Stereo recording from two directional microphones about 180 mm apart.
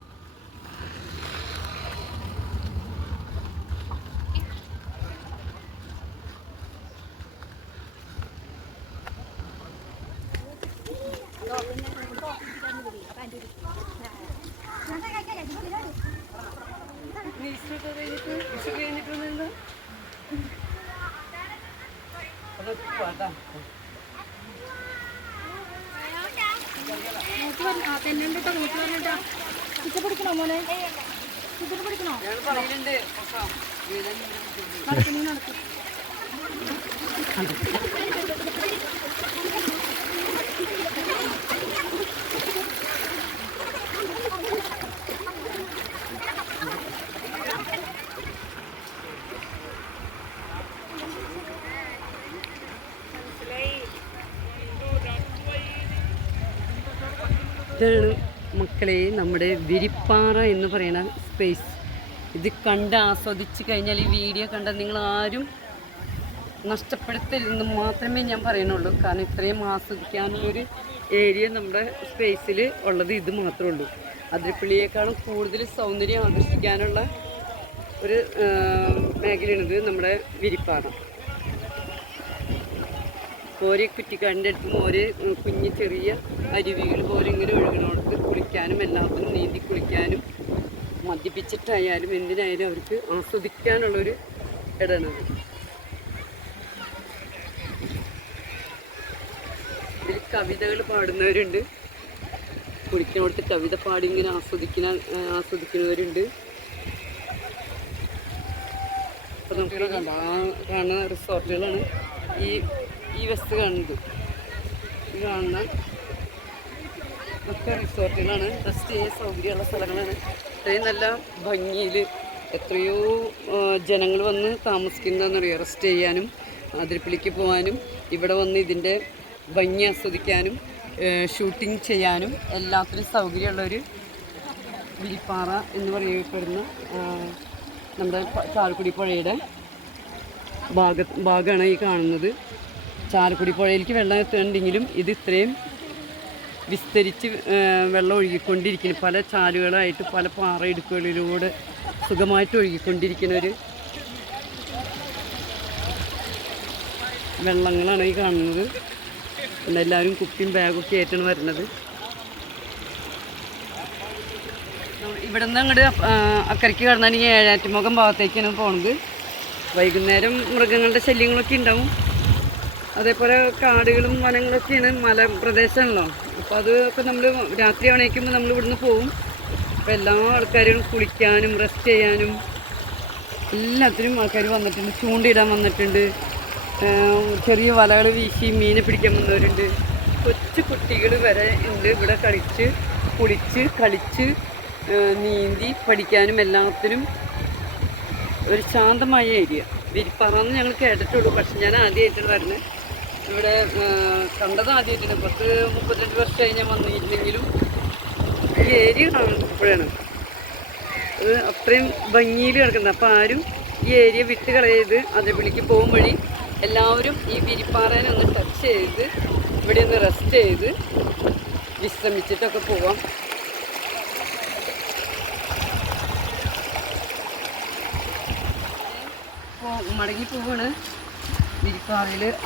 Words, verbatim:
പിടിക്കണോ മോനെ പിടിക്കണോ നടക്കും നടക്കും ഇതാണ് മക്കളെ നമ്മുടെ വിരിപ്പാറ എന്ന് പറയുന്ന സ്പേസ്. ഇത് കണ്ട് ആസ്വദിച്ച് കഴിഞ്ഞാൽ ഈ വീഡിയോ കണ്ട നിങ്ങളാരും നഷ്ടപ്പെടുത്തരുതെന്ന് മാത്രമേ ഞാൻ പറയുന്നുള്ളൂ. കാരണം ഇത്രയും ആസ്വദിക്കാനുള്ളൊരു ഏരിയ നമ്മുടെ സ്പേസിൽ ഉള്ളത് ഇത് മാത്രമേ ഉള്ളൂ. അതിരപ്പള്ളിയേക്കാളും കൂടുതൽ സൗന്ദര്യം ആകർഷിക്കാനുള്ള ഒരു മേഖലയാണിത് നമ്മുടെ വിരിപ്പാറ. ഓരോ കുറ്റിക്കാടിൻ്റെ അടുത്തും ഓരോ കുഞ്ഞ് ചെറിയ അരുവികൾ പോലെ ഇങ്ങനെ ഒഴുകുന്നവർക്ക് കുളിക്കാനും എല്ലാവർക്കും നീന്തി കുളിക്കാനും മദ്യപിച്ചിട്ടായാലും എന്തിനായാലും അവർക്ക് ആസ്വദിക്കാനുള്ളൊരു ഇടമാണത്. ഇതിൽ കവിതകൾ പാടുന്നവരുണ്ട്, കുളിക്കുന്നിടത്ത് കവിത പാടി ഇങ്ങനെ ആസ്വദിക്കുന്ന ആസ്വദിക്കുന്നവരുണ്ട്. അപ്പോൾ നമുക്ക് കണ്ട ആ കാണുന്ന റിസോർട്ടുകളാണ് ഈ ഈ വസ്തു കാണുന്നത്. ഈ കാണുന്ന ഒക്കെ റിസോർട്ടുകളാണ്. ടെസ്റ്റ് ചെയ്യാൻ സൗകര്യമുള്ള സ്ഥലങ്ങളാണ്. ഇത്രയും നല്ല ഭംഗിയിൽ എത്രയോ ജനങ്ങൾ വന്ന് താമസിക്കുന്നതെന്നറിയാം. റെസ്റ്റ് ചെയ്യാനും അതിരപ്പള്ളിക്ക് പോകാനും ഇവിടെ വന്ന് ഇതിൻ്റെ ഭംഗി ആസ്വദിക്കാനും ഷൂട്ടിംഗ് ചെയ്യാനും എല്ലാത്തിനും സൗകര്യമുള്ളൊരു വിരിപ്പാറ എന്ന് പറയപ്പെടുന്ന നമ്മുടെ ചാലക്കുടി പുഴയുടെ ഭാഗ ഭാഗമാണ് ഈ കാണുന്നത്. ചാലക്കുടി പുഴയിലേക്ക് വെള്ളം എത്തുന്നുണ്ടെങ്കിലും ഇത് ഇത്രയും വിസ്തരിച്ച് വെള്ളം ഒഴുകിക്കൊണ്ടിരിക്കുന്നു. പല ചാലുകളായിട്ട് പല പാറയിടുക്കുകളിലൂടെ സുഖമായിട്ട് ഒഴുകിക്കൊണ്ടിരിക്കുന്ന ഒരു വെള്ളങ്ങളാണ് ഈ കാണുന്നത്. എല്ലാവരും കുപ്പിയും ബാഗൊക്കെ ആയിട്ടാണ് വരുന്നത്. ഇവിടെ നിന്ന് അങ്ങോട്ട് അക്കരയ്ക്ക് കടന്നാൽ ഈ ഏഴാറ്റുമുഖം ഭാഗത്തേക്കാണ് പോകുന്നത്. വൈകുന്നേരം മൃഗങ്ങളുടെ ശല്യങ്ങളൊക്കെ ഉണ്ടാവും. അതേപോലെ കാടുകളും വനങ്ങളൊക്കെയാണ്, മല പ്രദേശമാണല്ലോ. അപ്പോൾ അതൊക്കെ നമ്മൾ രാത്രി ആവണേക്കുമ്പോൾ നമ്മൾ ഇവിടുന്ന് പോവും. അപ്പോൾ എല്ലാ ആൾക്കാരും കുളിക്കാനും റെസ്റ്റ് ചെയ്യാനും എല്ലാത്തിനും ആൾക്കാർ വന്നിട്ടുണ്ട്. ചൂണ്ടയിടാൻ വന്നിട്ടുണ്ട്, ചെറിയ വലകൾ വീശി മീനെ പിടിക്കാൻ വന്നവരുണ്ട്. കൊച്ചു കുട്ടികൾ വരെ ഉണ്ട് ഇവിടെ കളിച്ച് കുളിച്ച് കളിച്ച് നീന്തി പഠിക്കാനും എല്ലാത്തിനും ഒരു ശാന്തമായ ഏരിയ. വിരിപ്പാറന്ന് ഞങ്ങൾ കേട്ടിട്ടുള്ളൂ, പക്ഷെ ഞാൻ ആദ്യമായിട്ടാണ് വരുന്നത്. ഇവിടെ കണ്ടത് ആദ്യമായിട്ടാണ്. പത്ത് മുപ്പത്തിരണ്ട് വർഷമായി ഞാൻ വന്നിരുന്നെങ്കിലും ഈ ഏരിയ കാണുമ്പോഴാണ് അത് അത്രയും ഭംഗിയിൽ കിടക്കുന്നത്. അപ്പോൾ ആരും ഈ ഏരിയ വിട്ട് കളയത്. അതിരപ്പള്ളിക്ക് പോകും വഴി എല്ലാവരും ഈ വിരിപ്പാറേനെ ഒന്ന് ടച്ച് ചെയ്ത് ഇവിടെ ഒന്ന് റെസ്റ്റ് ചെയ്ത് വിശ്രമിച്ചിട്ടൊക്കെ പോവാം. മടങ്ങി പോവാണ് വിരിപ്പാറയിൽ.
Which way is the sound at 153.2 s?
40° right (ahead or behind).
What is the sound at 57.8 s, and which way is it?
Speech, 45° right (ahead or behind).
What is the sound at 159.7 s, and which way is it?
Speech, 40° right (ahead or behind).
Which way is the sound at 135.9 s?
30° right (ahead or behind).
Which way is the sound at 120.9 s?
30° left (ahead or behind).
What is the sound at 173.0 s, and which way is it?
Speech, 50° right (ahead or behind).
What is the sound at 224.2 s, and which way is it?
Stream, 55° left (ahead or behind).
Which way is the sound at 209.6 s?
45° right (ahead or behind).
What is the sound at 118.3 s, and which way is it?
Speech, 40° left (ahead or behind).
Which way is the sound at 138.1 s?
30° right (ahead or behind).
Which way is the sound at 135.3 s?
10° right (ahead or behind).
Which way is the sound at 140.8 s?
45° right (ahead or behind).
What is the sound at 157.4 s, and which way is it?
Speech, 45° right (ahead or behind).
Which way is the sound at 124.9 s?
50° left (ahead or behind).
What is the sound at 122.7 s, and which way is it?
Speech, 45° left (ahead or behind).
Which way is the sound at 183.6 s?
45° right (ahead or behind).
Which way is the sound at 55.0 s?
50° left (ahead or behind).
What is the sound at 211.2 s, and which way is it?
Speech, 50° right (ahead or behind).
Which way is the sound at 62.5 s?
35° right (ahead or behind).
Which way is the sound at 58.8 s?
60° right (ahead or behind).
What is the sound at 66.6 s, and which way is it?
Speech, 5° right (ahead or behind).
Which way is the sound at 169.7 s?
40° right (ahead or behind).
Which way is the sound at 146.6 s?
35° right (ahead or behind).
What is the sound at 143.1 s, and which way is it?
Speech, 45° right (ahead or behind).